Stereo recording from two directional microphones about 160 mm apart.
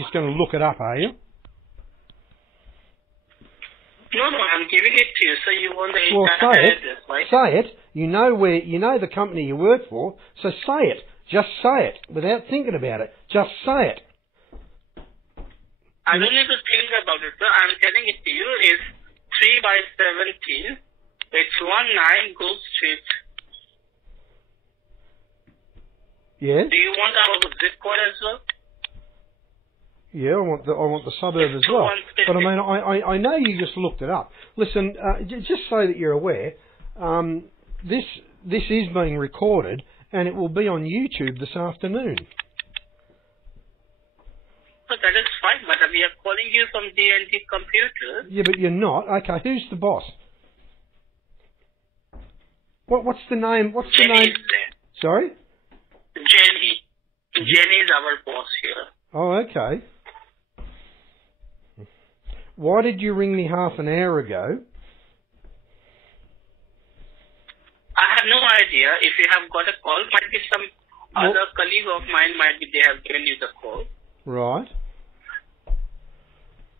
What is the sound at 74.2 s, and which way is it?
Speech, 10° right (ahead or behind).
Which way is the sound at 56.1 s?
5° left (ahead or behind).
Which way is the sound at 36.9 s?
5° right (ahead or behind).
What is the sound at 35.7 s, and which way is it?
Speech, 15° left (ahead or behind).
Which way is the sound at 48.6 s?
15° right (ahead or behind).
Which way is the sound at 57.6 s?
5° left (ahead or behind).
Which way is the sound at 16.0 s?
5° left (ahead or behind).